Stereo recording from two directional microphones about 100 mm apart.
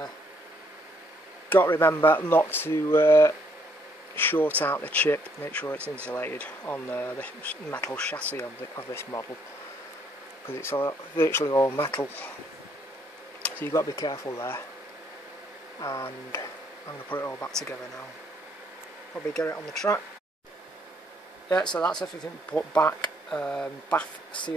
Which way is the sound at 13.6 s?
30° left (ahead or behind).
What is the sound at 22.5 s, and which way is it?
Speech, 20° left (ahead or behind).